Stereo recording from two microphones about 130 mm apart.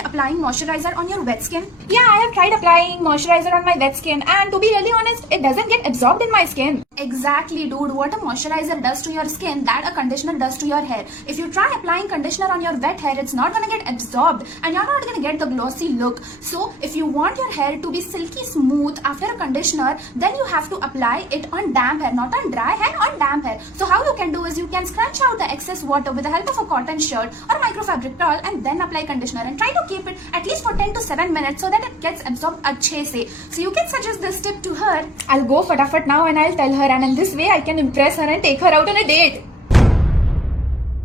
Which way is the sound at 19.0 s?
15° right (ahead or behind).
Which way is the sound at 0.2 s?
15° right (ahead or behind).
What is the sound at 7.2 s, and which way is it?
A woman's voice, 15° right (ahead or behind).